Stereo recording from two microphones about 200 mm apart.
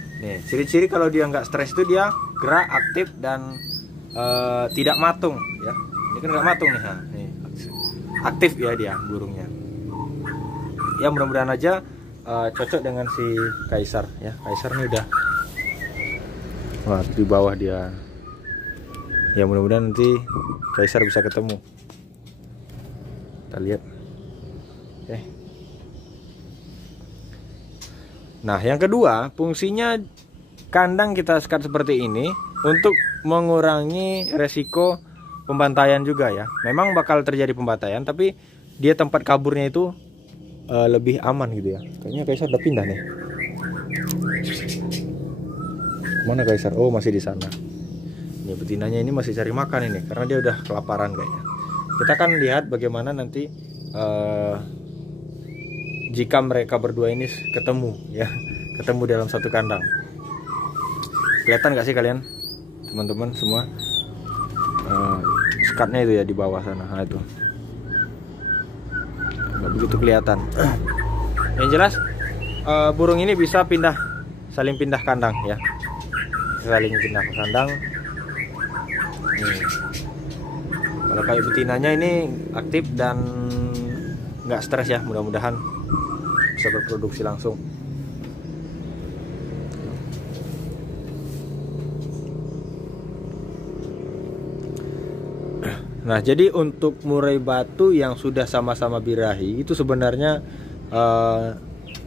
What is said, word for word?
Nih, ciri-ciri kalau dia nggak stres itu dia gerak, aktif, dan uh, tidak matung ya. Ini kan nggak matung nih, ha. Nih, aktif ya dia burungnya. Ya mudah-mudahan aja uh, cocok dengan si Kaisar ya. Kaisar nih udah, wah di bawah dia. Ya mudah-mudahan nanti Kaisar bisa ketemu. Kita lihat. Oke. Nah, yang kedua, fungsinya kandang kita sekat seperti ini untuk mengurangi resiko pembantaian juga ya. Memang bakal terjadi pembantaian, tapi dia tempat kaburnya itu uh, lebih aman gitu ya. Kayaknya Kaisar udah pindah nih. Mana Kaisar? Oh, masih di sana. Ini betinanya ini masih cari makan ini karena dia udah kelaparan kayaknya. Kita akan lihat bagaimana nanti uh, jika mereka berdua ini ketemu ya, ketemu dalam satu kandang. Kelihatan gak sih kalian teman-teman semua uh, sekatnya itu ya di bawah sana. Nah, itu nggak begitu kelihatan. Yang jelas uh, burung ini bisa pindah, saling pindah kandang ya, saling pindah ke kandang. Nih. Kalau kayak betinanya ini aktif dan nggak stres ya, mudah-mudahan bisa berproduksi langsung. Nah, jadi untuk murai batu yang sudah sama-sama birahi itu sebenarnya uh,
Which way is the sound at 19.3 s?
50° left (ahead or behind).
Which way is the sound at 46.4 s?
15° right (ahead or behind).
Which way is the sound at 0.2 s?
Centre (ahead or behind).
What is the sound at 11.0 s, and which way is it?
Speech, centre (ahead or behind).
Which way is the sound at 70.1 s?
50° left (ahead or behind).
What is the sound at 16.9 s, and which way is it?
Speech, 10° left (ahead or behind).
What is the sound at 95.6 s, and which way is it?
Speech, centre (ahead or behind).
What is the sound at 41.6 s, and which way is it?
Speech, 20° right (ahead or behind).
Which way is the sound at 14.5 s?
5° right (ahead or behind).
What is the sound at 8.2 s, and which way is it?
Speech, centre (ahead or behind).